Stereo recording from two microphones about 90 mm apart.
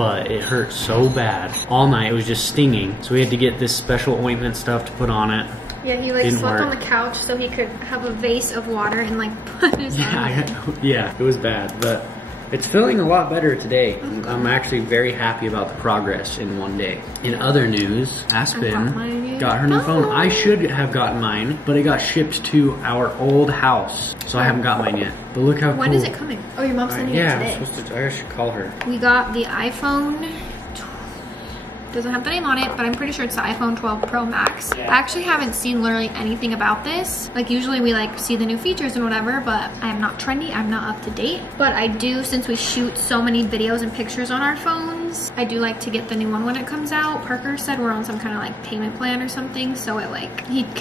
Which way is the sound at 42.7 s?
10° left (ahead or behind).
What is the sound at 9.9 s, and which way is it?
Speech, 20° left (ahead or behind).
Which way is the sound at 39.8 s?
15° left (ahead or behind).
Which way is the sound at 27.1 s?
20° left (ahead or behind).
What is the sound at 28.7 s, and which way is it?
A woman's voice, centre (ahead or behind).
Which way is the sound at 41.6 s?
20° right (ahead or behind).